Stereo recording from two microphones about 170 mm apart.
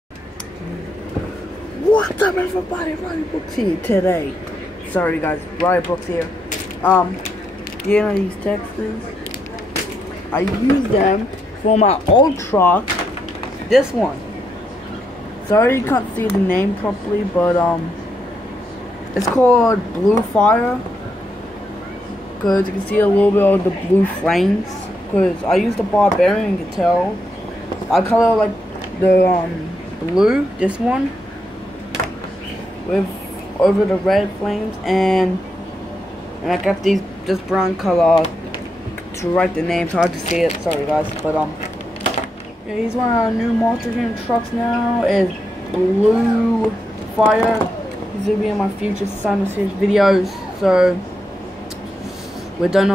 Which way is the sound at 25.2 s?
Centre (ahead or behind).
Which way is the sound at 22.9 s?
10° left (ahead or behind).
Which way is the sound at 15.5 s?
15° left (ahead or behind).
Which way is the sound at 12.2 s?
15° left (ahead or behind).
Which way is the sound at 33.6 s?
Centre (ahead or behind).